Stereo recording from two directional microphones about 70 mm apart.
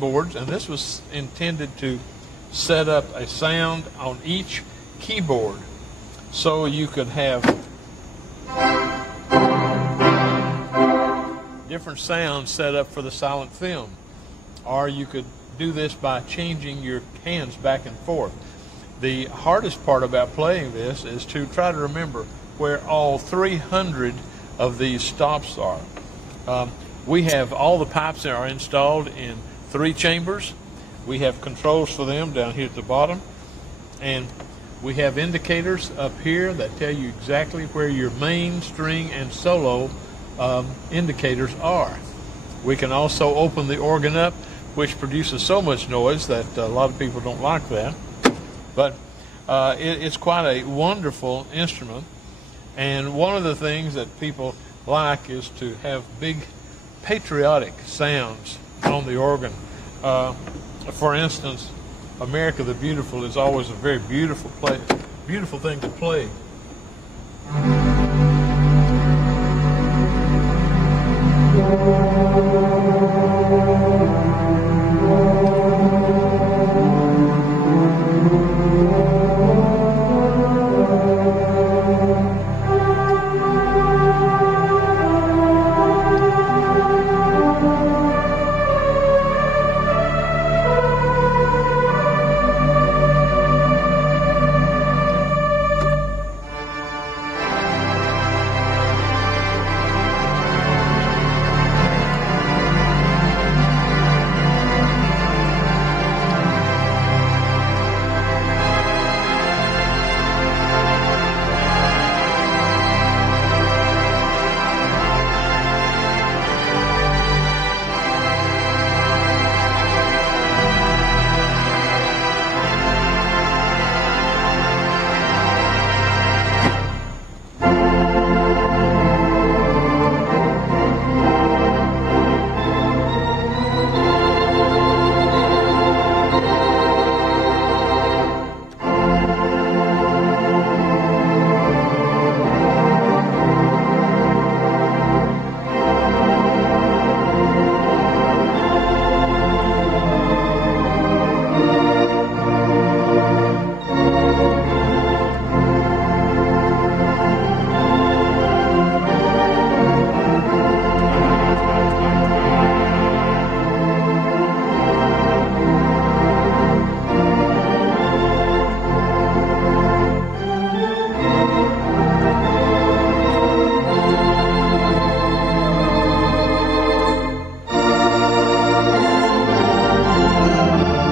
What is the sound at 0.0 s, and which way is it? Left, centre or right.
Speech, centre.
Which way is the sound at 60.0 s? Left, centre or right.
Right.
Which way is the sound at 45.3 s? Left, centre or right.
Centre.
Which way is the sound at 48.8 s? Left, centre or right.
Centre.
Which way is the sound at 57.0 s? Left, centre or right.
Centre.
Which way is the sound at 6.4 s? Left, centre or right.
Centre.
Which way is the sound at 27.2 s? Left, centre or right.
Centre.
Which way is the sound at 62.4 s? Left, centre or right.
Centre.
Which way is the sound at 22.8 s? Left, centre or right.
Centre.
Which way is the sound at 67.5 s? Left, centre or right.
Right.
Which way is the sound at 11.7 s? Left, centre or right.
Centre.